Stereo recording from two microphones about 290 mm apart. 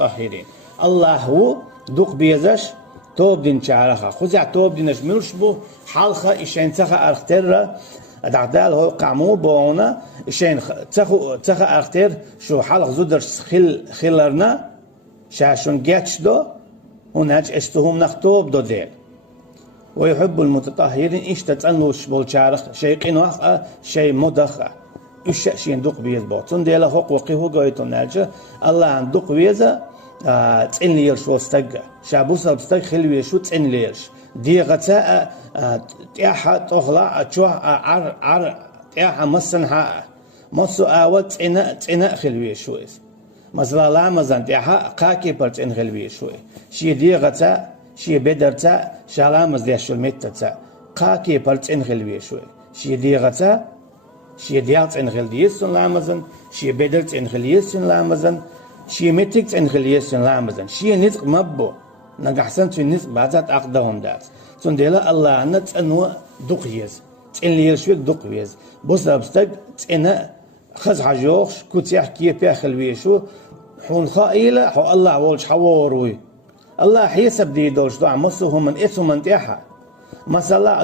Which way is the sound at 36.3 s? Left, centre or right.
Right.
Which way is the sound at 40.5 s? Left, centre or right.
Right.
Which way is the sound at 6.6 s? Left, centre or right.
Right.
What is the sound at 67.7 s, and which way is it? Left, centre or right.
A man's voice, right.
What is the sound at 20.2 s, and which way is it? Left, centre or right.
A man's voice, right.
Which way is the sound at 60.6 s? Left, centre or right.
Right.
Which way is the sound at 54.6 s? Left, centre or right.
Right.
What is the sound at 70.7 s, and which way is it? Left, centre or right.
A man's voice, right.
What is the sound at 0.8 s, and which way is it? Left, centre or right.
A man's voice, right.